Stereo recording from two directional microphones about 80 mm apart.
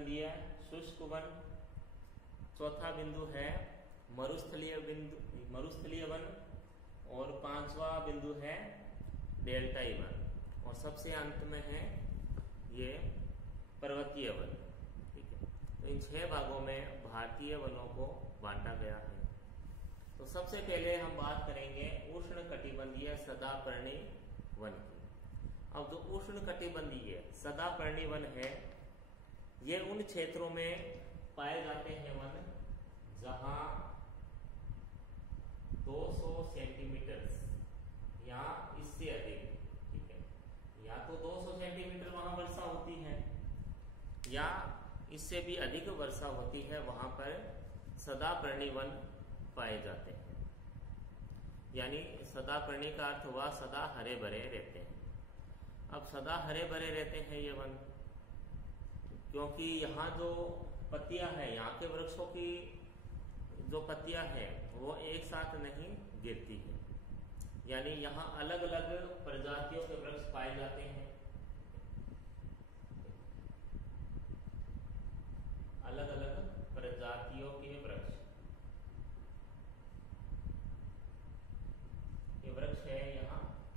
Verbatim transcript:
दिया है शुष्क वन। चौथा बिंदु है मरुस्थलीय बिंदु मरुस्थलीय वन और पांचवा बिंदु है डेल्टाई वन और सबसे अंत में है ये पर्वतीय वन। ठीक है, तो इन छह भागों में भारतीय वनों को बांटा गया है। तो सबसे पहले हम बात करेंगे उष्णकटिबंधीय सदापर्णी वन की। अब जो उष्णकटिबंधीय सदापर्णी वन है ये उन क्षेत्रों में पाए जाते हैं वन जहां दो सौ सेंटीमीटर या इससे अधिक, ठीक है, या तो दो सौ सेंटीमीटर वहां वर्षा होती है या इससे भी अधिक वर्षा होती है, वहां पर सदापर्णी वन पाए जाते हैं। यानी सदापर्णी का अर्थ हुआ सदा हरे भरे रहते हैं। अब सदा हरे भरे रहते हैं ये वन क्योंकि यहाँ जो पत्तियां हैं, यहाँ के वृक्षों की जो पत्तियां हैं वो एक साथ नहीं गिरती है। यानी यहाँ अलग अलग प्रजातियों के वृक्ष पाए जाते हैं, अलग अलग प्रजातियों के वृक्ष। ये वृक्ष है यहाँ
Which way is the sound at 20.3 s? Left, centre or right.
Left.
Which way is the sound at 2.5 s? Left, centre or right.
Left.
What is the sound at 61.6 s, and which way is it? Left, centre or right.
A man's voice, left.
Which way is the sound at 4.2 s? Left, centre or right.
Left.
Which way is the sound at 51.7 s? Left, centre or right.
Left.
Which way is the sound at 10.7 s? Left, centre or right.
Left.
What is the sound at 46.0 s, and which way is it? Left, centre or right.
A man's voice, left.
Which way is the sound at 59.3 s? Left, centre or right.
Left.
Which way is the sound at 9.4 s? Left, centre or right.
Left.